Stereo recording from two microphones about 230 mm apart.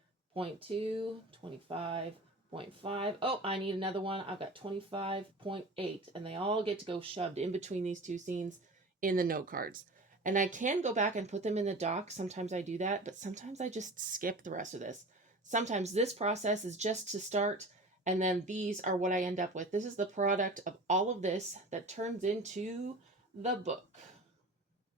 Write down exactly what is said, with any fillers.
point two, twenty-five point five. Oh, I need another one. I've got twenty-five point eight, and they all get to go shoved in between these two scenes in the note cards. And I can go back and put them in the doc. Sometimes I do that, but sometimes I just skip the rest of this. Sometimes this process is just to start, and then these are what I end up with. This is the product of all of this that turns into the book.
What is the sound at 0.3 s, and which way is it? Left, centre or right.
Speech, right.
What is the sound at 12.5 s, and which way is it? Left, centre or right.
Speech, right.